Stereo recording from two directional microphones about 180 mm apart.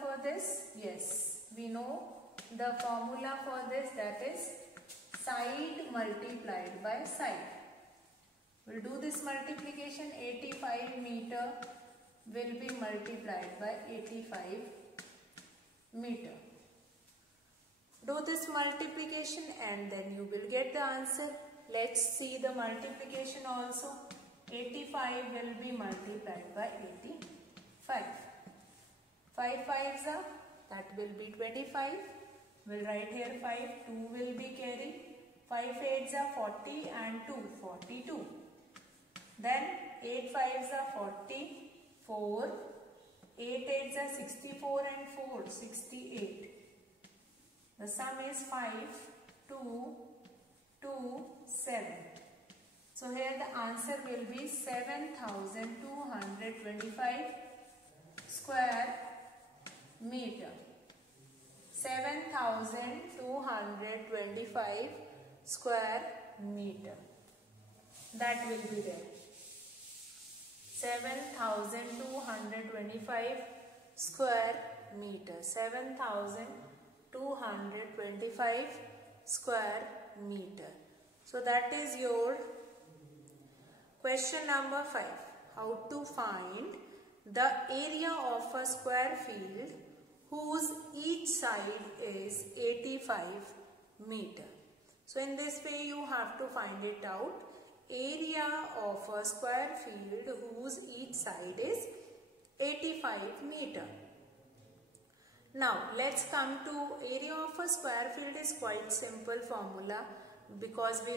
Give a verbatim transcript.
for this? Yes, we know the formula for this, that is side multiplied by side. We'll do this multiplication. eighty-five meter will be multiplied by eighty-five meter. Do this multiplication and then you will get the answer. Let's see the multiplication also. eighty-five will be multiplied by eighty-five. five fives are, that will be twenty-five. We'll write here five. two will be carried. five eights are forty and two, forty-two. Then eight fives are forty, four. eight eights are sixty-four and four, sixty-eight. The sum is five, two, two, seven. So here the answer will be seven thousand two hundred twenty-five square meter. seven thousand two hundred twenty-five square meter. That will be there. seven thousand two hundred twenty-five square meter. seven thousand two hundred twenty-five square meter. So that is your question number five. How to find the area of a square field whose each side is eighty-five meter. So in this way you have to find it out. Area of a square field whose each side is eighty-five meter. Now let's come to area of a square field is quite simple formula, because we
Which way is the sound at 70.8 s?
10° right (ahead or behind).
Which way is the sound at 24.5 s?
15° right (ahead or behind).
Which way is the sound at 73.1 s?
10° right (ahead or behind).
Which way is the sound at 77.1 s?
15° right (ahead or behind).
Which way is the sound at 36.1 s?
15° right (ahead or behind).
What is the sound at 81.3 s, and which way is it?
A woman's voice, 20° right (ahead or behind).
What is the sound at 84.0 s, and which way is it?
A woman's voice, 15° right (ahead or behind).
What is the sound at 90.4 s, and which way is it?
A woman's voice, 15° right (ahead or behind).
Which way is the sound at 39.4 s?
15° right (ahead or behind).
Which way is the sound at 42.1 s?
15° right (ahead or behind).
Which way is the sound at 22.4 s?
15° right (ahead or behind).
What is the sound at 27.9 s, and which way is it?
A woman's voice, 15° right (ahead or behind).